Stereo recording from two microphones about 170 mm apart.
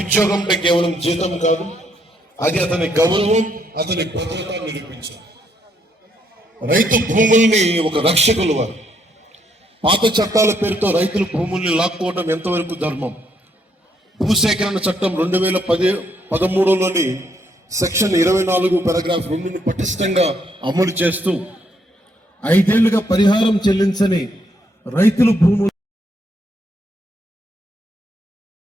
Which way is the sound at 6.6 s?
55° right (ahead or behind).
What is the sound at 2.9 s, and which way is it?
A man's voice, 20° right (ahead or behind).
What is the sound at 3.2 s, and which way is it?
A man's voice, 40° right (ahead or behind).